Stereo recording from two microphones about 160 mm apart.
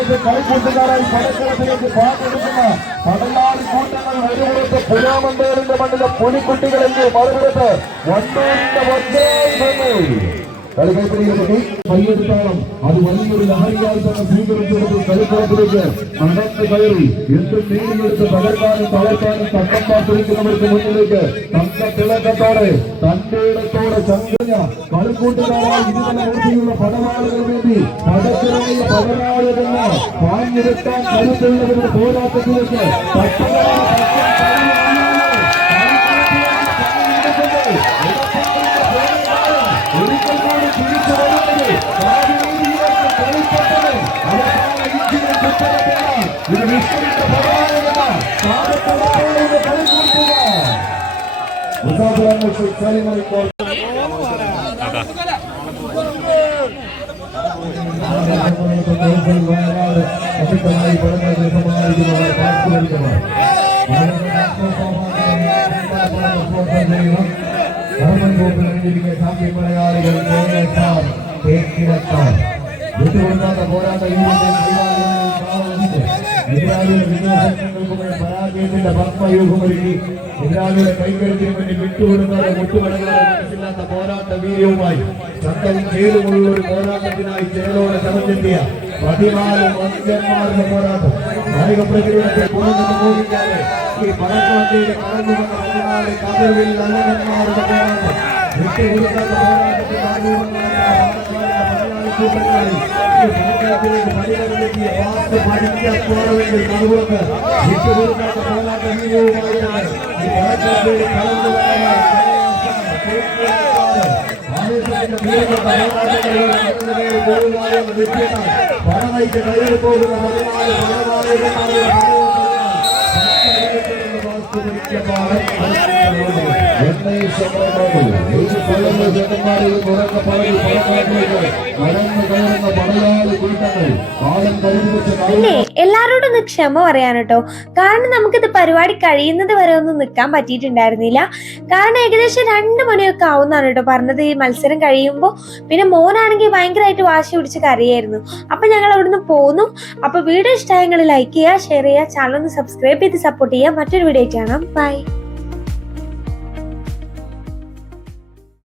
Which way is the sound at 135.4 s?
Centre (ahead or behind).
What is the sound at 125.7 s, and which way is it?
Speech, 50° left (ahead or behind).